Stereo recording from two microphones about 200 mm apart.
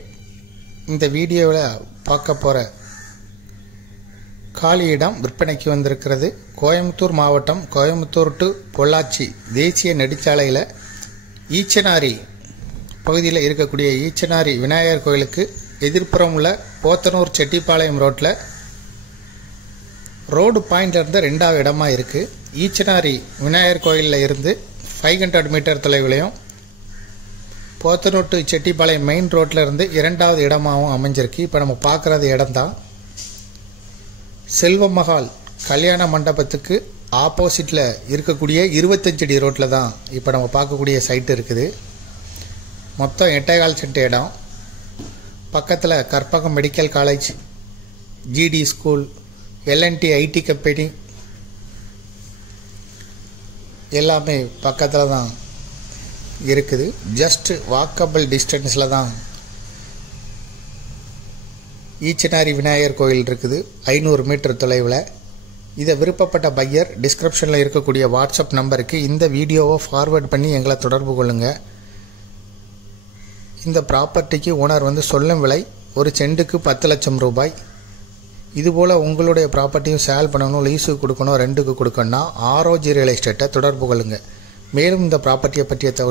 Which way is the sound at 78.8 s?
55° right (ahead or behind).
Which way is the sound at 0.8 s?
55° right (ahead or behind).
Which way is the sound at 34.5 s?
55° right (ahead or behind).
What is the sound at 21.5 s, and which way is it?
Speech, 55° right (ahead or behind).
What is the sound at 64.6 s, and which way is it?
Speech, 50° right (ahead or behind).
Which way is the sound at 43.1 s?
55° right (ahead or behind).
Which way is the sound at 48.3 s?
55° right (ahead or behind).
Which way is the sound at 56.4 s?
50° right (ahead or behind).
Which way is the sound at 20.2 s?
55° right (ahead or behind).